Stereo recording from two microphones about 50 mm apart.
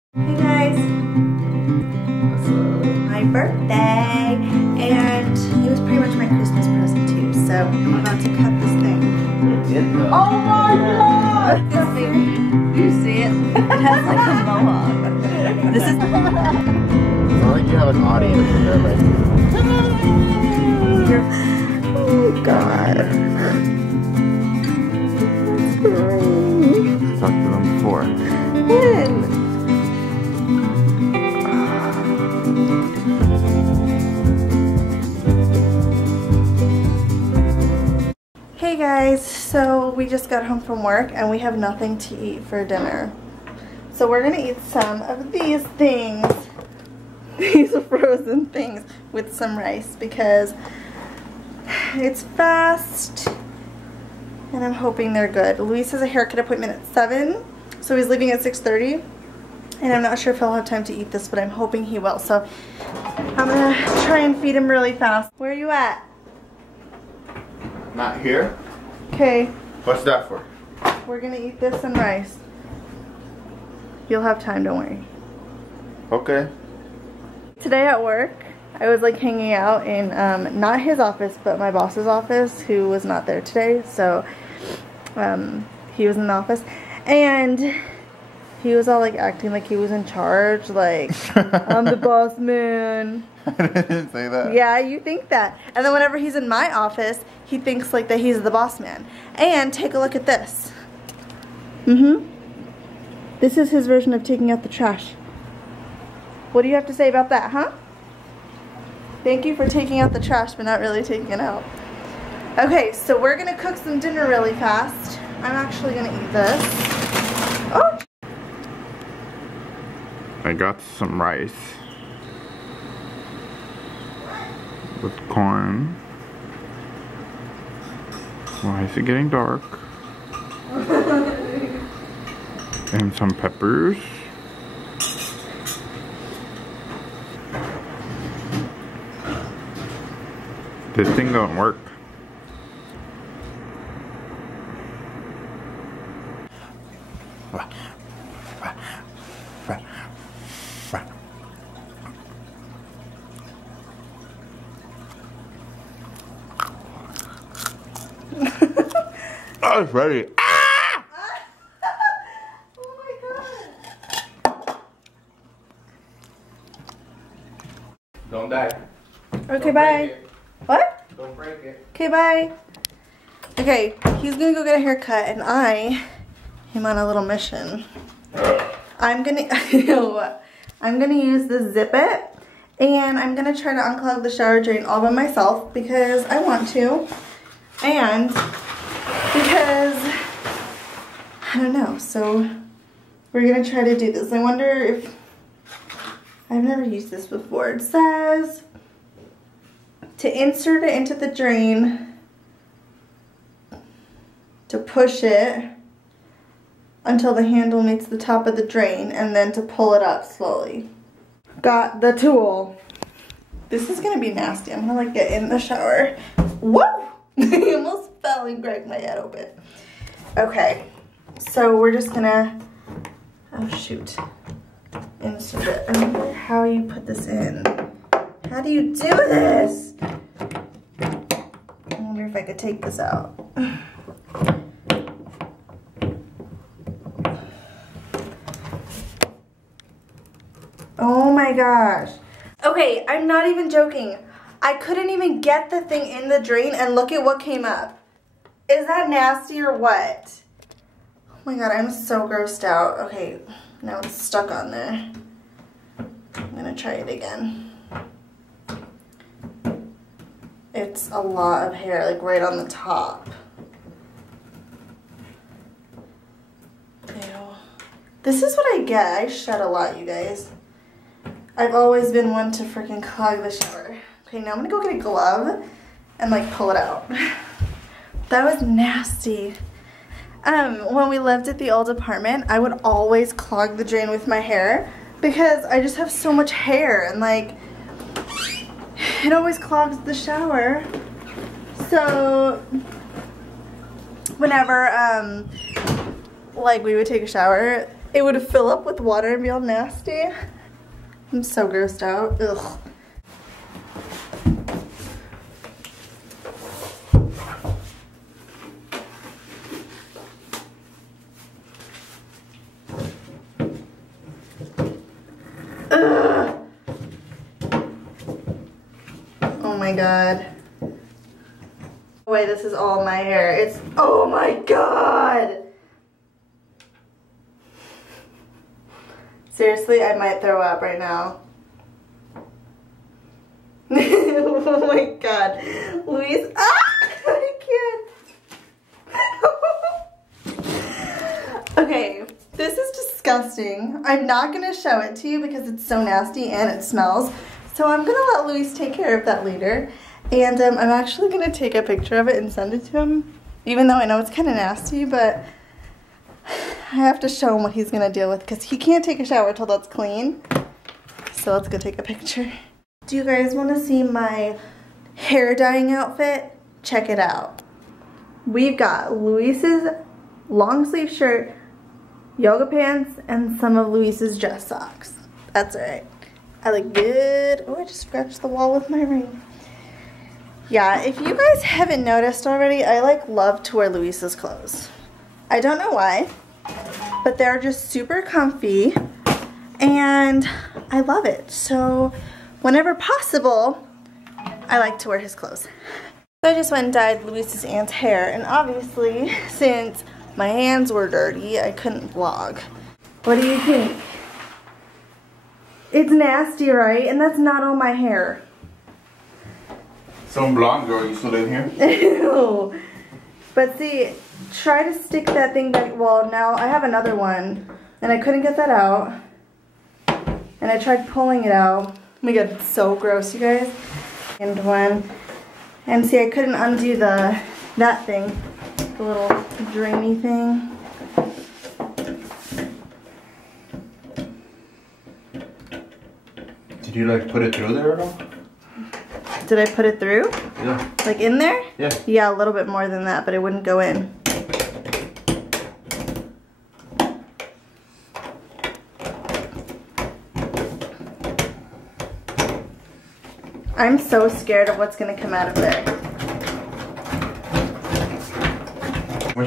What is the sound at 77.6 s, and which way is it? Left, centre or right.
A woman's voice, right.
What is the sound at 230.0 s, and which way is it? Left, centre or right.
Music, centre.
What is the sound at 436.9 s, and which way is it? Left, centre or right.
A woman's voice, centre.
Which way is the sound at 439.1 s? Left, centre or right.
Centre.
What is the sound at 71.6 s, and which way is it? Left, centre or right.
A woman's voice, centre.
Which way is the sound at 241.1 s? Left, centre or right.
Centre.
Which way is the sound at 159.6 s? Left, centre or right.
Centre.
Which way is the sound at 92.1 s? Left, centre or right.
Right.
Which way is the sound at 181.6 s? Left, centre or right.
Right.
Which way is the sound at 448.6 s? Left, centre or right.
Centre.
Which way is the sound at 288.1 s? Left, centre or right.
Centre.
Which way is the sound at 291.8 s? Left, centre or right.
Centre.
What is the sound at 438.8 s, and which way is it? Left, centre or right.
Filing, centre.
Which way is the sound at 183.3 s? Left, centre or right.
Centre.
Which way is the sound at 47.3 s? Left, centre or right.
Right.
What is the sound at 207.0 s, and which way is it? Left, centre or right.
A woman's voice, centre.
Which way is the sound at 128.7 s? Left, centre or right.
Centre.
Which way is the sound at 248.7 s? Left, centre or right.
Centre.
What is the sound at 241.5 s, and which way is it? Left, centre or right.
Speech, left.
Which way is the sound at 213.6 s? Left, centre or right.
Centre.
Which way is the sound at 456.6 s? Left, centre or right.
Right.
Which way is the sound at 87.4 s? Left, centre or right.
Right.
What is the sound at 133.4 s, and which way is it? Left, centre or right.
Speech, centre.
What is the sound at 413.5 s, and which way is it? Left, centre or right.
Speech, right.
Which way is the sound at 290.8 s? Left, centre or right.
Left.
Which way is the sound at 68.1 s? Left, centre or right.
Centre.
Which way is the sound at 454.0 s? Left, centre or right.
Centre.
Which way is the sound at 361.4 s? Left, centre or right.
Centre.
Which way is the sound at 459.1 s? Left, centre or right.
Centre.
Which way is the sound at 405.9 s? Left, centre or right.
Right.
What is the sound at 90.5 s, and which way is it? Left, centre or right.
A woman's voice, right.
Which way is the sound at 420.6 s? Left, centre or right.
Right.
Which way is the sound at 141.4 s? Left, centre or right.
Centre.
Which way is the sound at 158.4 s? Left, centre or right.
Left.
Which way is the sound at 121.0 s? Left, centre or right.
Centre.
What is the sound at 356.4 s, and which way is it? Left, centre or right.
A woman's voice, centre.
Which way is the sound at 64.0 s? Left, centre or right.
Centre.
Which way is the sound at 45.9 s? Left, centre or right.
Centre.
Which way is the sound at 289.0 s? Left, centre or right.
Centre.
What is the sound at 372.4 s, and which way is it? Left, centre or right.
A woman's voice, right.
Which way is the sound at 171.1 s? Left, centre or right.
Centre.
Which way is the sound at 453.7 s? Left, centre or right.
Centre.